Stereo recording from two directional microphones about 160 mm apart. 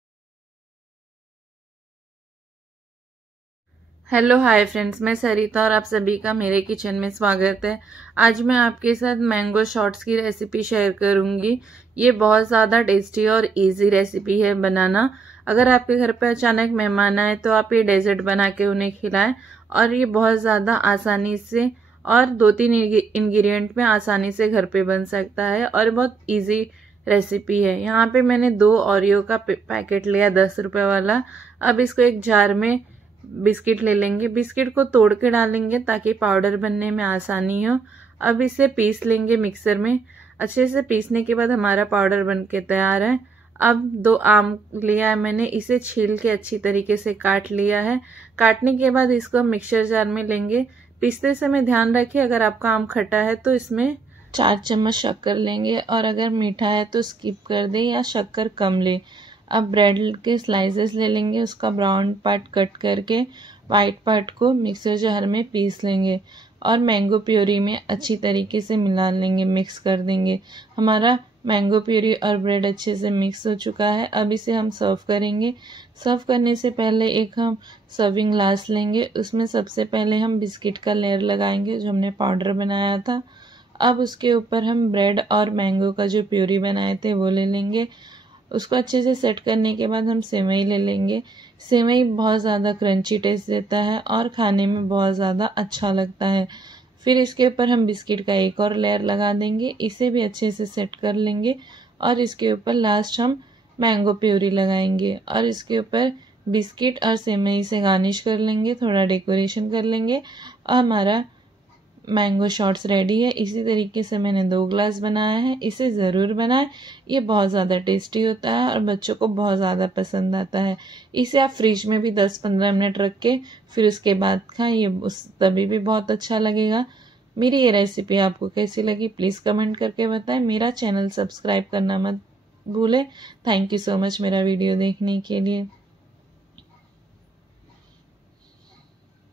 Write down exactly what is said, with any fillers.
Hello hi friends, मैं सरिता और आप सभी का मेरे किचन में स्वागत है। आज मैं आपके साथ मैंगो शॉर्ट्स की रेसिपी शेयर करूंगी। ये बहुत ज़्यादा टेस्टी और इजी रेसिपी है बनाना। अगर आपके घर पे अचानक मेहमान आए तो आप ये डेजर्ट बना के उन्हें खिलाएं और ये बहुत ज़्यादा आसानी से और दो तीन इंग्रेडिएंट में आसानी से घर पे बन सकता है और बहुत ईजी रेसिपी है। यहाँ पे मैंने दो ओरियो का पैकेट लिया दस रुपये वाला। अब इसको एक जार में बिस्किट ले लेंगे। बिस्किट को तोड़ के डालेंगे ताकि पाउडर बनने में आसानी हो। अब इसे पीस लेंगे मिक्सर में। अच्छे से पीसने के बाद हमारा पाउडर बनके तैयार है। अब दो आम लिया है मैंने, इसे छील के अच्छी तरीके से काट लिया है। काटने के बाद इसको हम मिक्सर जार में लेंगे। पीसते समय ध्यान रखिए, अगर आपका आम खट्टा है तो इसमें चार चम्मच शक्कर लेंगे और अगर मीठा है तो स्किप कर दे या शक्कर कम ले। अब ब्रेड के स्लाइसेस ले लेंगे, उसका ब्राउन पार्ट कट करके वाइट पार्ट को मिक्सर जार में पीस लेंगे और मैंगो प्यूरी में अच्छी तरीके से मिला लेंगे, मिक्स कर देंगे। हमारा मैंगो प्यूरी और ब्रेड अच्छे से मिक्स हो चुका है। अब इसे हम सर्व करेंगे। सर्व करने से पहले एक हम सर्विंग ग्लास लेंगे, उसमें सबसे पहले हम बिस्किट का लेयर लगाएंगे जो हमने पाउडर बनाया था। अब उसके ऊपर हम ब्रेड और मैंगो का जो प्यूरी बनाए थे वो ले लेंगे। उसको अच्छे से सेट करने के बाद हम सेवई ले लेंगे। सेवई बहुत ज़्यादा क्रंची टेस्ट देता है और खाने में बहुत ज़्यादा अच्छा लगता है। फिर इसके ऊपर हम बिस्किट का एक और लेयर लगा देंगे, इसे भी अच्छे से सेट कर लेंगे और इसके ऊपर लास्ट हम मैंगो प्यूरी लगाएंगे और इसके ऊपर बिस्किट और सेवई से गार्निश कर लेंगे, थोड़ा डेकोरेशन कर लेंगे और हमारा मैंगो शॉर्ट्स रेडी है। इसी तरीके से मैंने दो ग्लास बनाया है, इसे ज़रूर बनाएं। ये बहुत ज़्यादा टेस्टी होता है और बच्चों को बहुत ज़्यादा पसंद आता है। इसे आप फ्रिज में भी दस पंद्रह मिनट रख के फिर उसके बाद खाएं, ये उस तभी भी बहुत अच्छा लगेगा। मेरी ये रेसिपी आपको कैसी लगी प्लीज़ कमेंट करके बताएं। मेरा चैनल सब्सक्राइब करना मत भूलें। थैंक यू सो मच मेरा वीडियो देखने के लिए।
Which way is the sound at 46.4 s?
10° right (ahead or behind).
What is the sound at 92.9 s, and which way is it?
Speech, 30° right (ahead or behind).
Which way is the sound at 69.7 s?
30° right (ahead or behind).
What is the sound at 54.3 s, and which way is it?
Speech, 30° right (ahead or behind).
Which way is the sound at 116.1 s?
30° right (ahead or behind).